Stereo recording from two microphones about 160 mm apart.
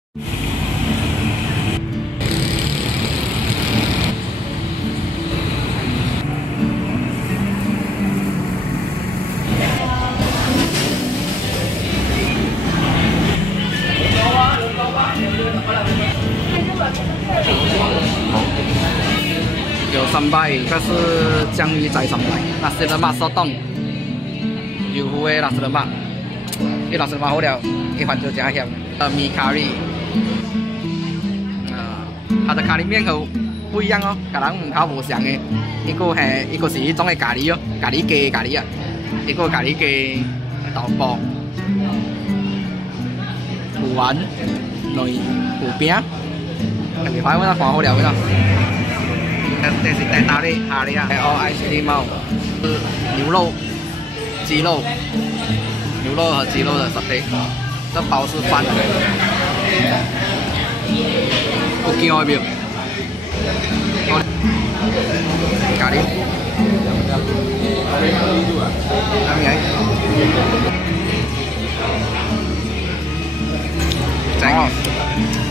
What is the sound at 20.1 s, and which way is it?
Speech, 5° left (ahead or behind).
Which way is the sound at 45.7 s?
25° right (ahead or behind).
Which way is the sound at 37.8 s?
20° right (ahead or behind).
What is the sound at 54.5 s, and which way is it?
Speech, 5° right (ahead or behind).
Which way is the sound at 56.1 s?
5° right (ahead or behind).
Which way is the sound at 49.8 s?
5° right (ahead or behind).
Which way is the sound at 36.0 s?
20° right (ahead or behind).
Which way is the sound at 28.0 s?
15° right (ahead or behind).